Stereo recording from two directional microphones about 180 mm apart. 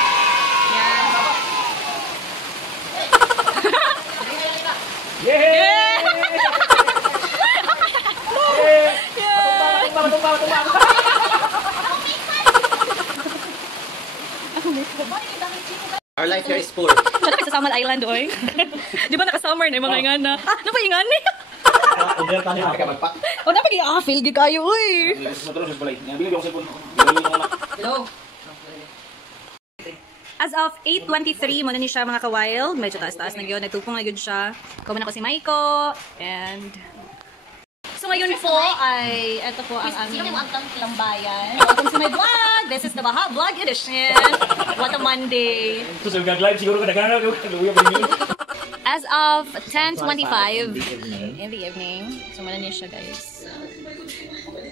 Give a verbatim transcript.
Yan. Yeah! Tumba, tumba, tumba, tumba. Our life here is poor. Ano kayo sa Samal Island, oy? Di ba naka-summer na yung mga ingan na? Ah, ano ba ingan ni? Order tayo ka magpak. O dapat i-affil gid kayo, oy. Hello. As of eight twenty-three, muna ni siya mga ka-wild. Medyo taas-taas na yun. Nagtupong na yun siya. Comment ako si Maiko. And... So ngayon po ay, ito po ang aming tambayan. Welcome to my vlog! This is the Baha Vlog Edition. What a Monday! As of ten twenty-five in the evening. So muna niya siya guys.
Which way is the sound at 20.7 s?
Centre (ahead or behind).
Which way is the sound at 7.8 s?
25° right (ahead or behind).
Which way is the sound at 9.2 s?
15° right (ahead or behind).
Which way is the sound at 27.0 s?
Centre (ahead or behind).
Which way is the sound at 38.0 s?
Centre (ahead or behind).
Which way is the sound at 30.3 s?
10° left (ahead or behind).